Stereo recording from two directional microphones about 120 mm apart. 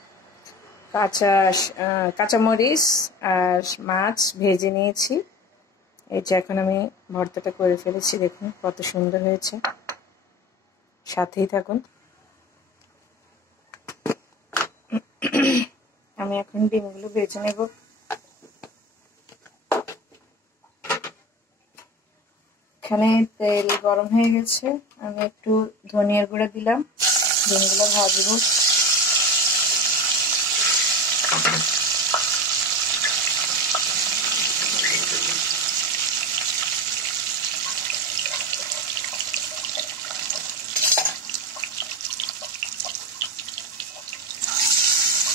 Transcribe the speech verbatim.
কাঁচা কাঁচামরিচ আর মাছ ভেজে নিয়েছি। এই যে এখন আমি ভর্তাটা করে ফেলেছি, দেখুন কত সুন্দর হয়েছে, সাথেই থাকুন। আমি এখন ডিমগুলো ভেজে নেব। এখানে তেল গরম হয়ে গেছে, আমি একটু ধনিয়ার গুঁড়া দিলাম, ডিমগুলো ভাজবো।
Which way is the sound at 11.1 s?
30° left (ahead or behind).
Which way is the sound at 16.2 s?
20° left (ahead or behind).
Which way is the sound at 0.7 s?
25° left (ahead or behind).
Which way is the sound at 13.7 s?
25° left (ahead or behind).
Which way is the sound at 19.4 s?
20° left (ahead or behind).